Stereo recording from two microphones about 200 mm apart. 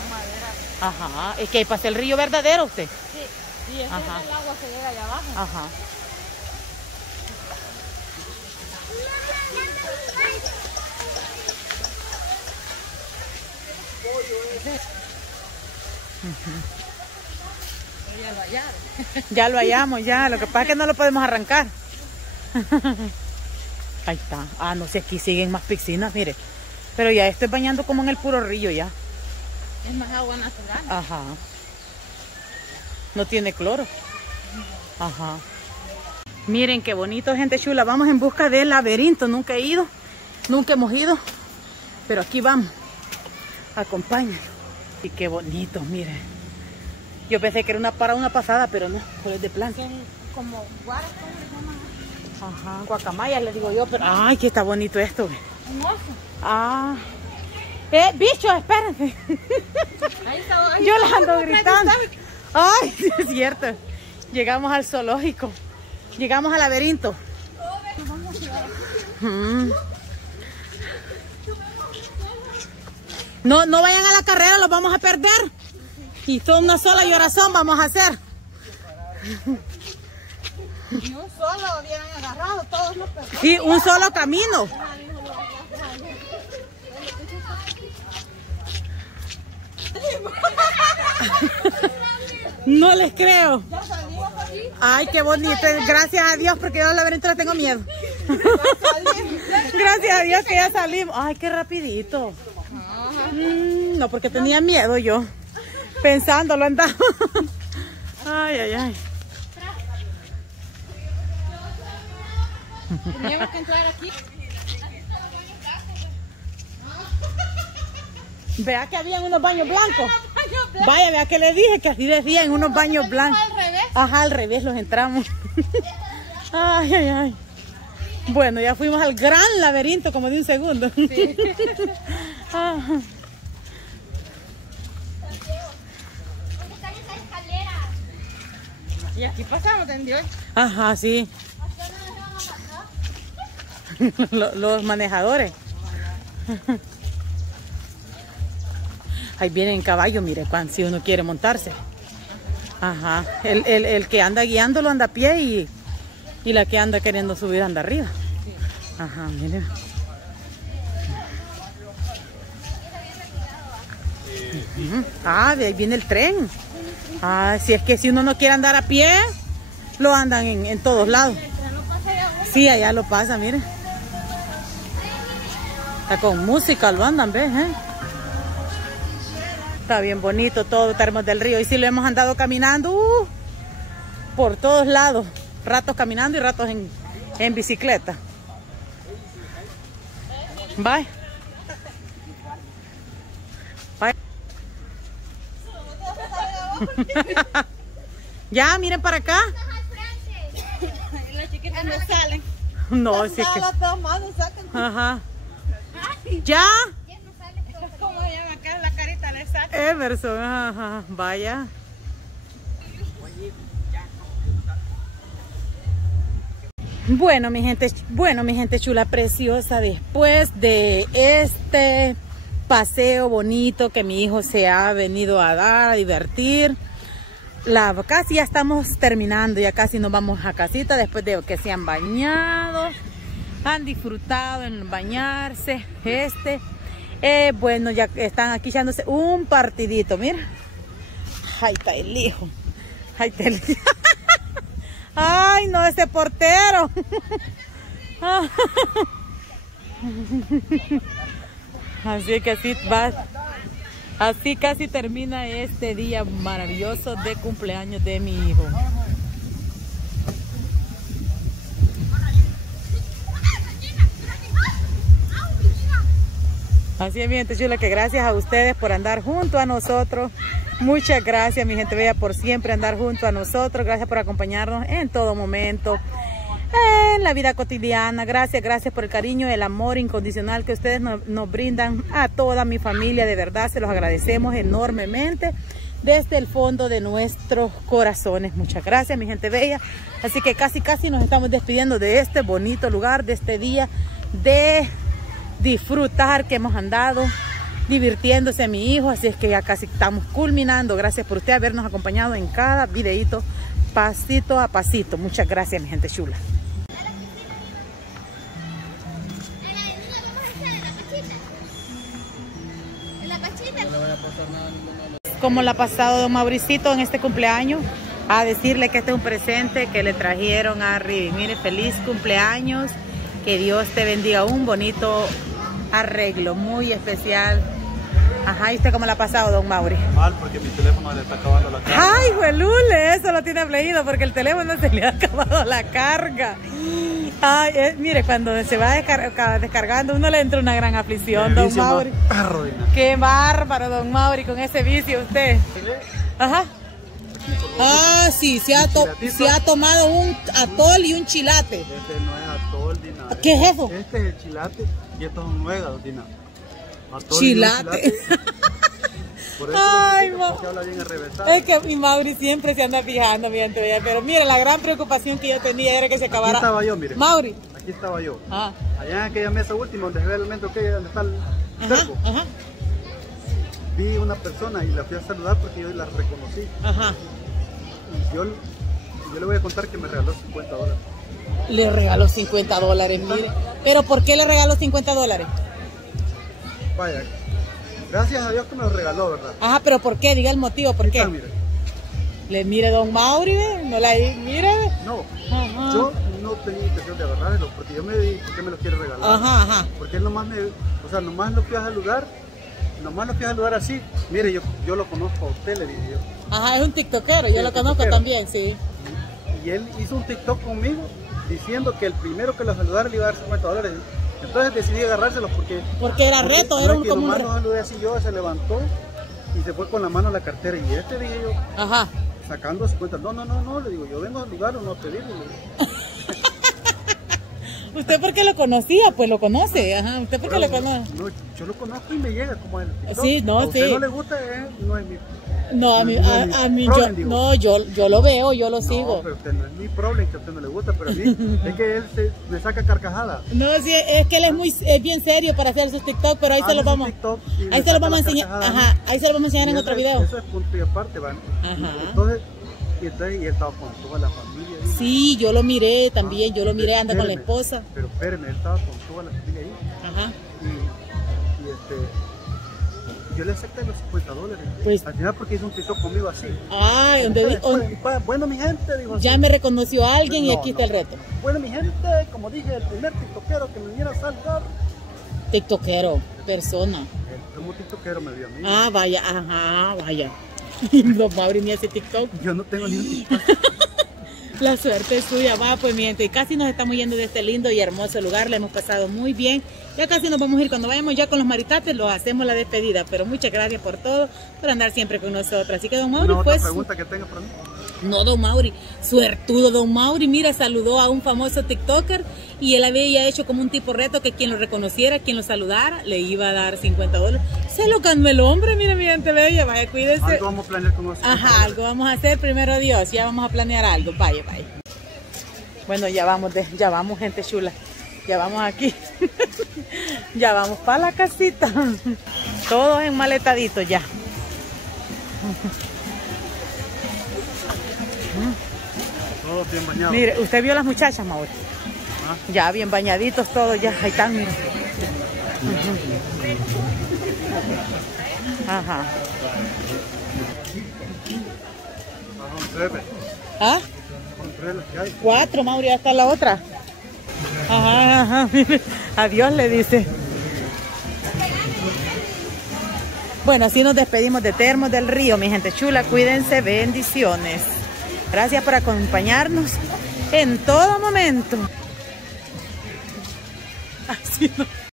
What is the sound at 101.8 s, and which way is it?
Speech, 20° right (ahead or behind).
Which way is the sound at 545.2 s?
40° right (ahead or behind).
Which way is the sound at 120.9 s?
30° right (ahead or behind).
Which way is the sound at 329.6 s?
10° right (ahead or behind).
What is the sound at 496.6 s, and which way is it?
Speech, 15° left (ahead or behind).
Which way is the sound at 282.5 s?
15° right (ahead or behind).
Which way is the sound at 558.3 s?
10° right (ahead or behind).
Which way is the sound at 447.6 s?
35° right (ahead or behind).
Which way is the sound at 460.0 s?
35° right (ahead or behind).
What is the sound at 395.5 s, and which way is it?
Cat, 30° right (ahead or behind).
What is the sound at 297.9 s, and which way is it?
Speech, 20° right (ahead or behind).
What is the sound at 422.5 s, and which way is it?
Speech, 10° left (ahead or behind).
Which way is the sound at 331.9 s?
10° right (ahead or behind).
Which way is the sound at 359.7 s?
25° right (ahead or behind).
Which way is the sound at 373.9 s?
15° left (ahead or behind).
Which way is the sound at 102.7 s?
50° right (ahead or behind).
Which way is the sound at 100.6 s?
Centre (ahead or behind).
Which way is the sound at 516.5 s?
15° left (ahead or behind).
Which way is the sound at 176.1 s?
20° right (ahead or behind).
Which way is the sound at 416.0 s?
30° right (ahead or behind).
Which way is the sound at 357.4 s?
50° right (ahead or behind).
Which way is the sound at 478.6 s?
35° right (ahead or behind).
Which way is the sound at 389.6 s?
30° right (ahead or behind).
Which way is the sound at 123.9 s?
20° right (ahead or behind).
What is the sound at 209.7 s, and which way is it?
Speech, 10° right (ahead or behind).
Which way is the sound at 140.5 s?
25° right (ahead or behind).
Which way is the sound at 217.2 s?
15° right (ahead or behind).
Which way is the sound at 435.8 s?
35° right (ahead or behind).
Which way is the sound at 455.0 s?
35° right (ahead or behind).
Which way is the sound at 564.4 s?
5° right (ahead or behind).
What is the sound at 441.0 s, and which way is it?
Speech, 40° right (ahead or behind).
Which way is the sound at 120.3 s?
50° right (ahead or behind).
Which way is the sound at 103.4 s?
25° right (ahead or behind).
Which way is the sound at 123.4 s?
40° right (ahead or behind).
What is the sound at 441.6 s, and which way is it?
Speech, 10° left (ahead or behind).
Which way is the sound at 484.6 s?
30° right (ahead or behind).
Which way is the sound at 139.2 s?
60° right (ahead or behind).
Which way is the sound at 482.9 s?
30° right (ahead or behind).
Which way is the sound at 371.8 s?
40° right (ahead or behind).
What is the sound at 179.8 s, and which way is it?
Speech, 10° right (ahead or behind).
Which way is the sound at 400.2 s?
15° left (ahead or behind).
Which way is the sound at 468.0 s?
15° left (ahead or behind).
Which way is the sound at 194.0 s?
10° right (ahead or behind).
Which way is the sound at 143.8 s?
20° right (ahead or behind).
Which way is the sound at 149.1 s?
20° right (ahead or behind).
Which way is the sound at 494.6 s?
25° right (ahead or behind).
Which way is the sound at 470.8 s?
30° right (ahead or behind).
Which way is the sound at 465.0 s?
10° left (ahead or behind).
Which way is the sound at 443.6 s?
45° right (ahead or behind).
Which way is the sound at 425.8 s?
30° right (ahead or behind).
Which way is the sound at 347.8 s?
45° right (ahead or behind).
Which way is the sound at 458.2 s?
10° left (ahead or behind).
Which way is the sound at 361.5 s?
25° right (ahead or behind).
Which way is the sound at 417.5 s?
10° left (ahead or behind).